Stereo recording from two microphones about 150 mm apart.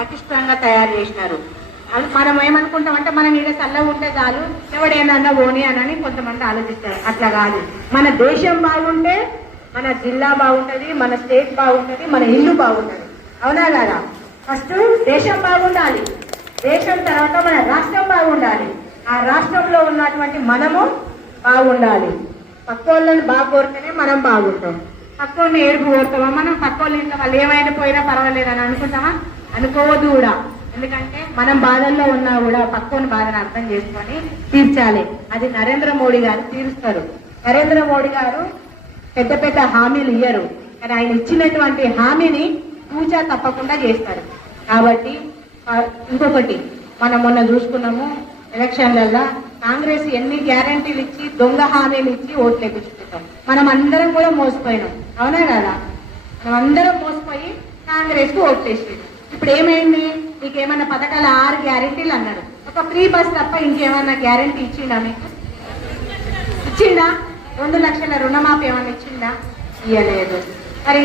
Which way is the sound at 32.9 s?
20° left (ahead or behind).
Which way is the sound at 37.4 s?
15° left (ahead or behind).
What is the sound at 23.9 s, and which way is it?
A woman's voice, centre (ahead or behind).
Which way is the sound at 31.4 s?
20° left (ahead or behind).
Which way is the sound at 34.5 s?
25° left (ahead or behind).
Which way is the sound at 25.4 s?
10° left (ahead or behind).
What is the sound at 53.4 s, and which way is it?
A woman's voice, 20° left (ahead or behind).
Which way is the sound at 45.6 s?
20° left (ahead or behind).